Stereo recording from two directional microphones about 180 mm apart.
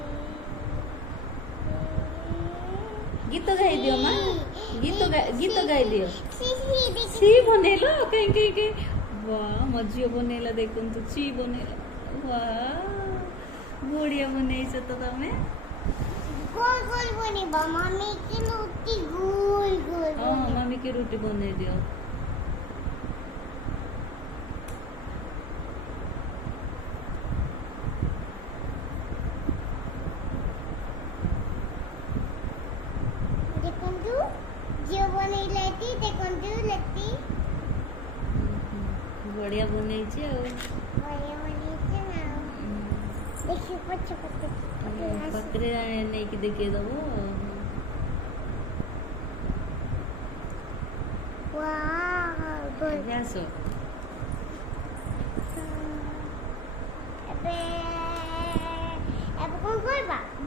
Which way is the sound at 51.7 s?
Centre (ahead or behind).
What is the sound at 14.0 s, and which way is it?
A child's voice, 50° left (ahead or behind).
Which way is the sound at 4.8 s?
40° left (ahead or behind).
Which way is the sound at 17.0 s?
5° left (ahead or behind).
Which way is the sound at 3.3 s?
50° left (ahead or behind).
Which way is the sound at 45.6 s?
50° left (ahead or behind).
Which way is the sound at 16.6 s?
10° right (ahead or behind).